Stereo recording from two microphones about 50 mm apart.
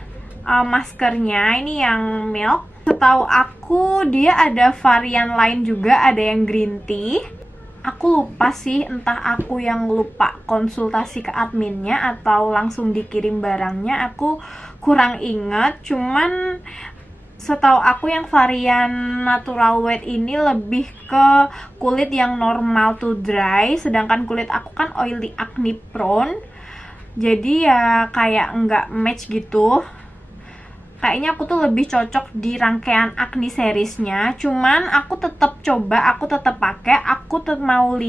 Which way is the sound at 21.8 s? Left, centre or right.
Left.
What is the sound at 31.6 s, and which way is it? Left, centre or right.
A woman's voice, centre.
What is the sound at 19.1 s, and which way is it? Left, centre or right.
A woman's voice, left.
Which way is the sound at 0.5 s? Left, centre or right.
Centre.